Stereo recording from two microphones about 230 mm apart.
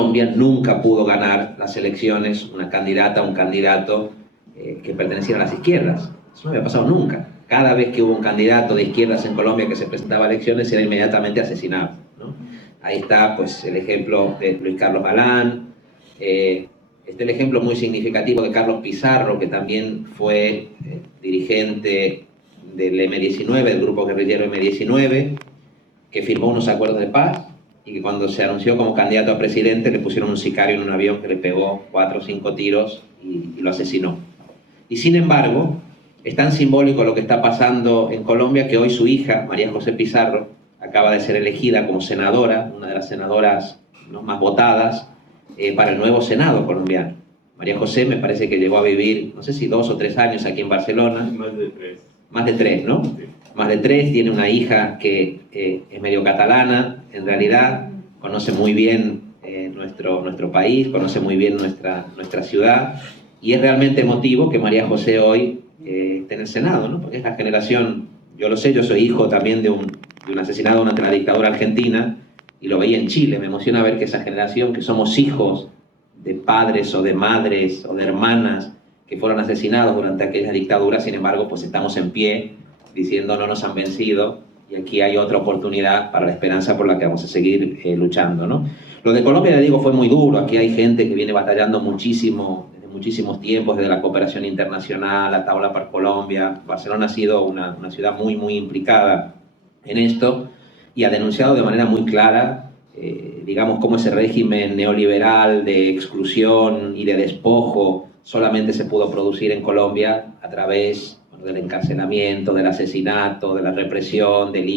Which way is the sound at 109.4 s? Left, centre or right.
Left.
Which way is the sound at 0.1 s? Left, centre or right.
Left.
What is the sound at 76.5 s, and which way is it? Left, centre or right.
Speech, left.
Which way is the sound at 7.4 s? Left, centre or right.
Left.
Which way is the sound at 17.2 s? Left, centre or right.
Left.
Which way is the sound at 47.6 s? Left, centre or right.
Left.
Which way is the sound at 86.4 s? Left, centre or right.
Left.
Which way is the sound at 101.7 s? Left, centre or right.
Left.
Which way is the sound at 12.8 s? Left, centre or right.
Left.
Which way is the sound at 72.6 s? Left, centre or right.
Left.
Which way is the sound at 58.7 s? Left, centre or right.
Left.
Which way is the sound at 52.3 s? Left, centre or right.
Left.